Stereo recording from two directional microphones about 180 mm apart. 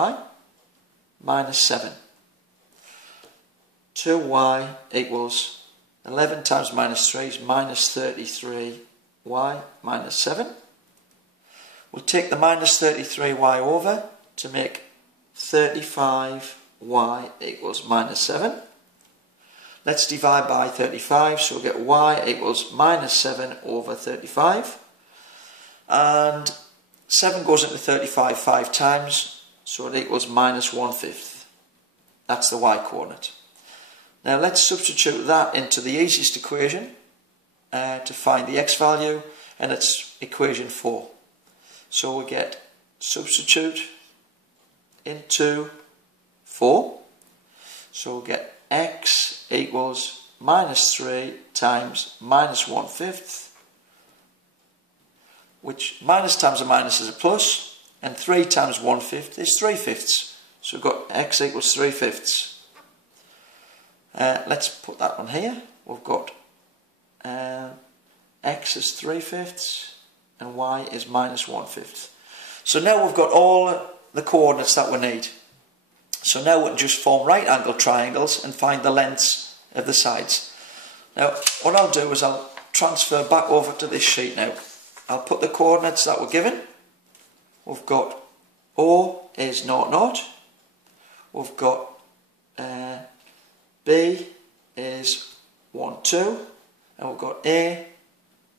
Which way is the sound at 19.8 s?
45° right (ahead or behind).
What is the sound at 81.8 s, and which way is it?
Speech, 45° right (ahead or behind).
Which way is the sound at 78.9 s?
45° right (ahead or behind).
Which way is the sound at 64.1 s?
40° right (ahead or behind).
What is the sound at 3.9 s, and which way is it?
Speech, 40° right (ahead or behind).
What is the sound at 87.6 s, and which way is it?
Speech, 45° right (ahead or behind).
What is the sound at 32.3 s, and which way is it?
Speech, 40° right (ahead or behind).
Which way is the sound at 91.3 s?
40° right (ahead or behind).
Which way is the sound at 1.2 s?
40° right (ahead or behind).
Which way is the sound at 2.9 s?
45° right (ahead or behind).